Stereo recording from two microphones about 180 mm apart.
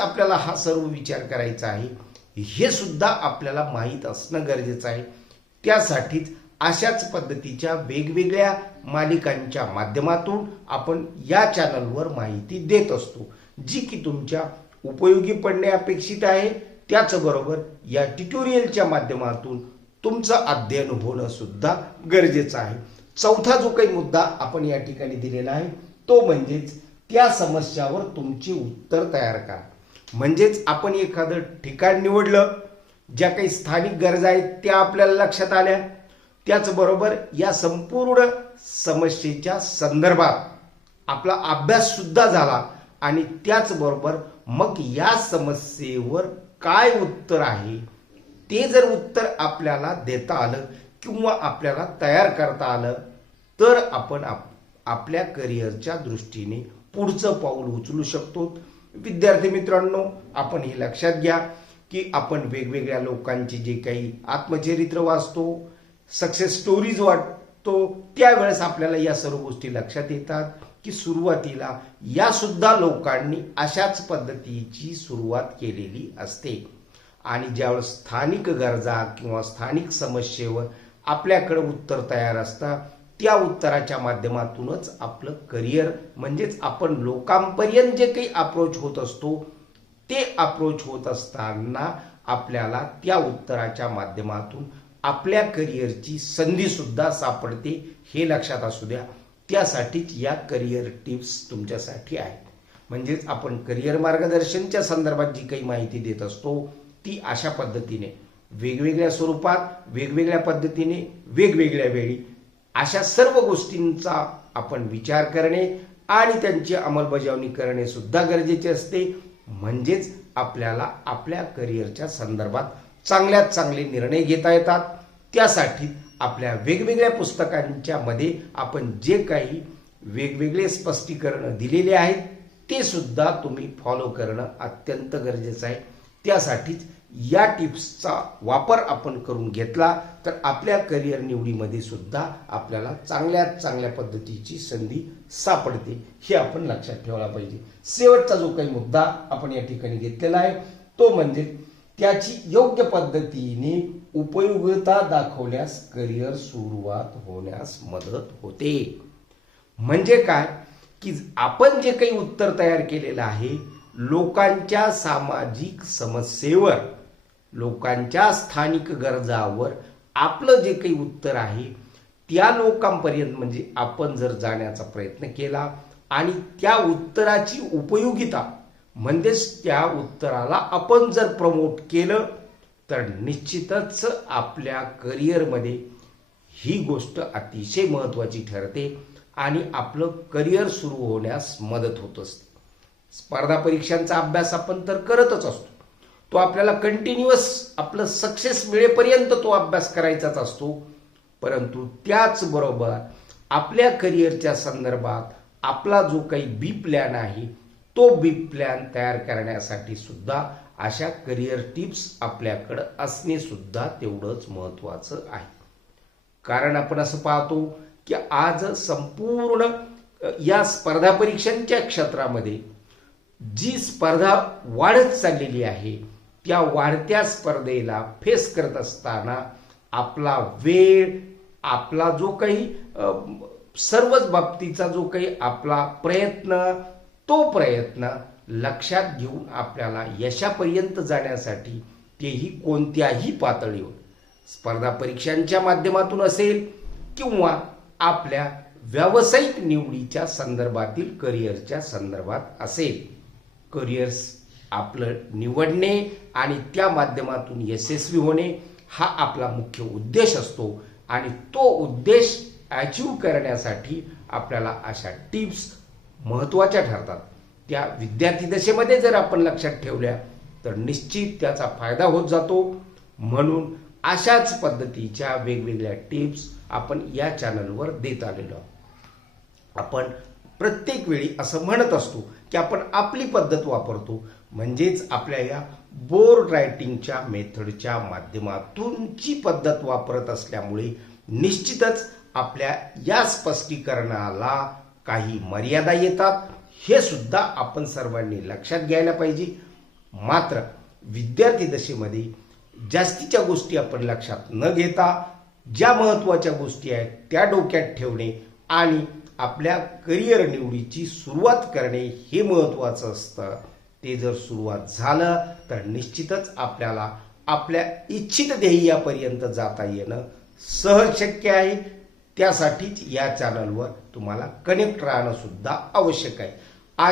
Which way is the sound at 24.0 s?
25° right (ahead or behind).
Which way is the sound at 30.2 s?
Centre (ahead or behind).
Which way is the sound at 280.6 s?
5° right (ahead or behind).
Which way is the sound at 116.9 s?
10° right (ahead or behind).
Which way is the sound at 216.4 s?
5° right (ahead or behind).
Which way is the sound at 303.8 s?
5° right (ahead or behind).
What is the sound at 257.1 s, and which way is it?
A man's voice, 5° right (ahead or behind).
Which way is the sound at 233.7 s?
5° right (ahead or behind).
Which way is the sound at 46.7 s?
10° right (ahead or behind).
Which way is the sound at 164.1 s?
5° right (ahead or behind).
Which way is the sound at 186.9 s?
10° right (ahead or behind).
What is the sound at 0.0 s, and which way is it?
Speech, 5° right (ahead or behind).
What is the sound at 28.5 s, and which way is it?
Speech, 15° right (ahead or behind).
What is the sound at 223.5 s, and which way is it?
Speech, 5° right (ahead or behind).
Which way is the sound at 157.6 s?
5° right (ahead or behind).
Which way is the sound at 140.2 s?
20° right (ahead or behind).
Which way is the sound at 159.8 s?
5° right (ahead or behind).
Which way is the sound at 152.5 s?
15° right (ahead or behind).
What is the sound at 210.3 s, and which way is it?
Speech, 10° right (ahead or behind).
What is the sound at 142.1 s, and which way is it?
Speech, 25° right (ahead or behind).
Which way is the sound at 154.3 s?
20° right (ahead or behind).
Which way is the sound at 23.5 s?
Centre (ahead or behind).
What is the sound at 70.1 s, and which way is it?
Speech, 5° right (ahead or behind).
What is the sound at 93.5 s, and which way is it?
A man's voice, 5° right (ahead or behind).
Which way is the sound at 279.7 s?
5° right (ahead or behind).